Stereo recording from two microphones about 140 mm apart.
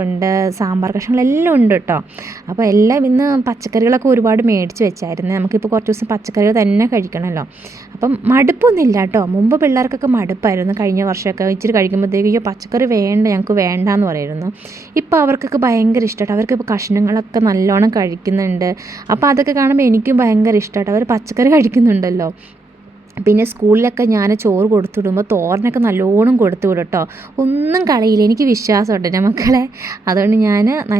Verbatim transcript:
ഉണ്ട്, സാമ്പാർ കഷ്ണങ്ങളെല്ലാം ഉണ്ട് കേട്ടോ. അപ്പോൾ എല്ലാം ഇന്ന് പച്ചക്കറികളൊക്കെ ഒരുപാട് മേടിച്ച് വെച്ചായിരുന്നു. നമുക്കിപ്പോൾ കുറച്ച് ദിവസം പച്ചക്കറികൾ തന്നെ കഴിക്കണമല്ലോ. അപ്പം മടുപ്പൊന്നുമില്ല കേട്ടോ. മുമ്പ് പിള്ളേർക്കൊക്കെ മടുപ്പായിരുന്നു. കഴിഞ്ഞ വർഷമൊക്കെ ഇച്ചിരി കഴിക്കുമ്പോഴത്തേക്കും അയ്യോ പച്ചക്കറി വേണ്ട, ഞങ്ങൾക്ക് വേണ്ടാന്ന് പറയുമായിരുന്നു. ഇപ്പോൾ അവർക്കൊക്കെ ഭയങ്കര ഇഷ്ടമായിട്ട് അവർക്ക് ഇപ്പോൾ കഷ്ണങ്ങളൊക്കെ നല്ലോണം കഴിക്കുന്നുണ്ട്. അപ്പോൾ അതൊക്കെ കാണുമ്പോൾ എനിക്കും ഭയങ്കര ഇഷ്ടമായിട്ട് അവർ പച്ചക്കറി കഴിക്കുന്നുണ്ടല്ലോ. പിന്നെ സ്കൂളിലൊക്കെ ഞാൻ ചോറ് കൊടുത്തു വിടുമ്പോൾ തോരനൊക്കെ നല്ലോണം കൊടുത്തു വിടും കേട്ടോ. ഒന്നും കളയില്ല. എനിക്ക് വിശ്വാസമുണ്ട് എൻ്റെ മക്കളെ. അതുകൊണ്ട് ഞാൻ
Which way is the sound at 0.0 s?
25° right (ahead or behind).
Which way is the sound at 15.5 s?
20° right (ahead or behind).